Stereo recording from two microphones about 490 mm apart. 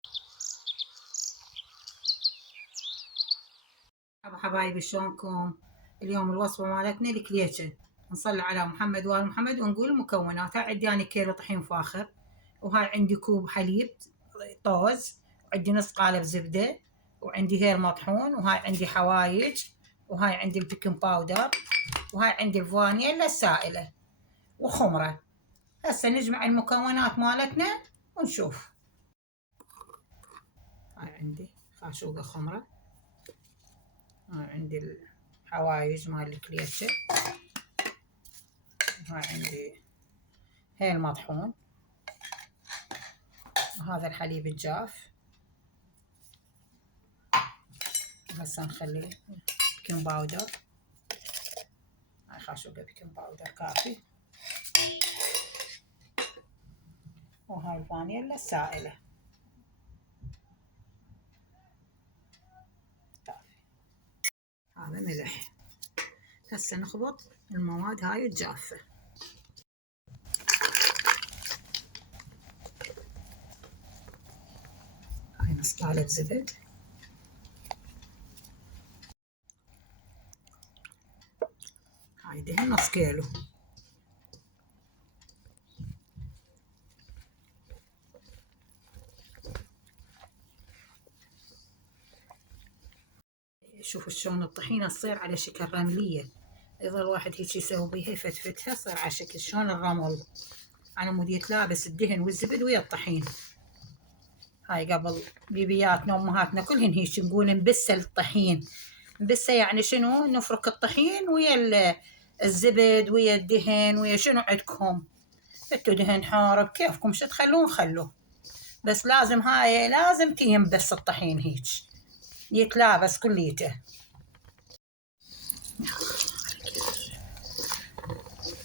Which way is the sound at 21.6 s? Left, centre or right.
Right.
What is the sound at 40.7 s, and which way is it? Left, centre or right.
Speech, right.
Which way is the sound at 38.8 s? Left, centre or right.
Right.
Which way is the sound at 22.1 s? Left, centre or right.
Right.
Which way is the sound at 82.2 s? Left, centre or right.
Right.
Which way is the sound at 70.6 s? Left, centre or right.
Right.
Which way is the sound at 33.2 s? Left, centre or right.
Right.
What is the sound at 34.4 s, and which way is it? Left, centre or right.
Speech, right.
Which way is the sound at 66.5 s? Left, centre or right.
Right.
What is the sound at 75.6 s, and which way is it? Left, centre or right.
Speech, right.